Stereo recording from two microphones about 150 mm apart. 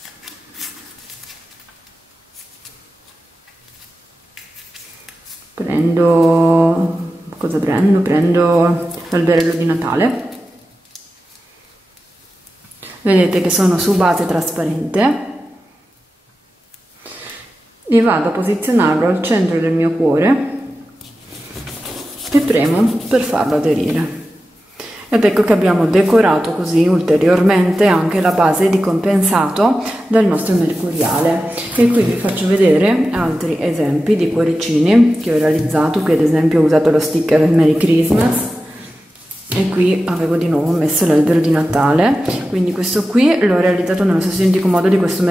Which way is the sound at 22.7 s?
5° right (ahead or behind).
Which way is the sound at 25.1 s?
5° right (ahead or behind).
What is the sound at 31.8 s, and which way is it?
Speech, 10° right (ahead or behind).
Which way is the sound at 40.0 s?
5° right (ahead or behind).